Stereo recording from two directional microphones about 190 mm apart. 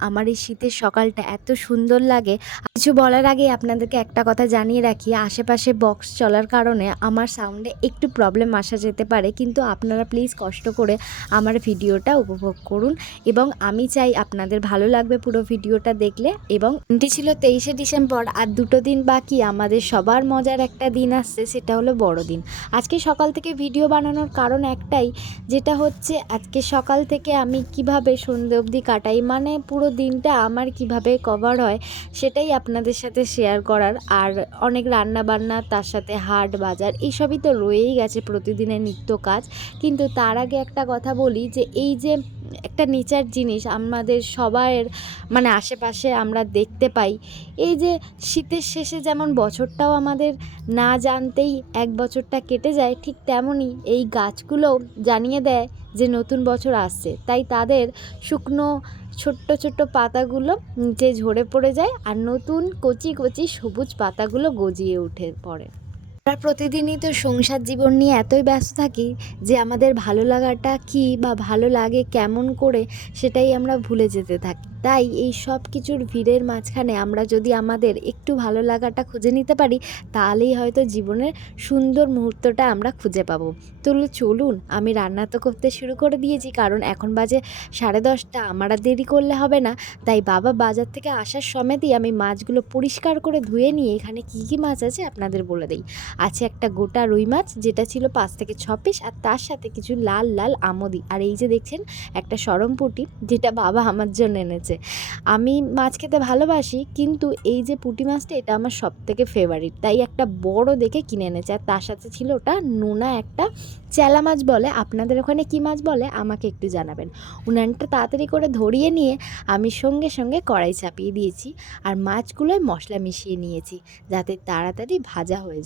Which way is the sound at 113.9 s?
50° right (ahead or behind).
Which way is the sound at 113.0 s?
35° right (ahead or behind).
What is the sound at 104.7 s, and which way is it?
A woman's voice, 40° right (ahead or behind).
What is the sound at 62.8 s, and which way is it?
Speech, 25° right (ahead or behind).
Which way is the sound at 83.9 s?
40° right (ahead or behind).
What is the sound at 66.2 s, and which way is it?
A woman's voice, 50° right (ahead or behind).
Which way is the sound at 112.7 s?
25° right (ahead or behind).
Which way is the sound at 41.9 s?
30° right (ahead or behind).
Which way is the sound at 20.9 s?
40° right (ahead or behind).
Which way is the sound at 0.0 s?
55° right (ahead or behind).